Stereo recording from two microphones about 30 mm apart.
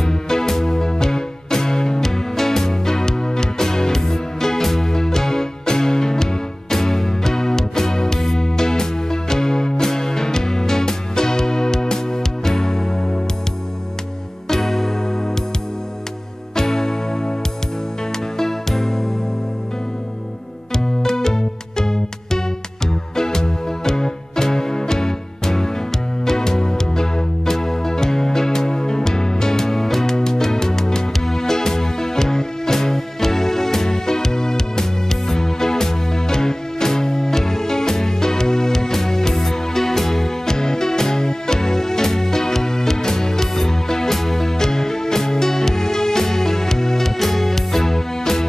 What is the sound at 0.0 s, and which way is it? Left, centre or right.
Music, centre.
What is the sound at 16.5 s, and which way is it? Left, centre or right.
Music, centre.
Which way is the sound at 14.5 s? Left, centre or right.
Centre.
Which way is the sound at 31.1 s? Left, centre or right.
Centre.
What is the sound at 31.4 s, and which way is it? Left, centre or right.
Music, centre.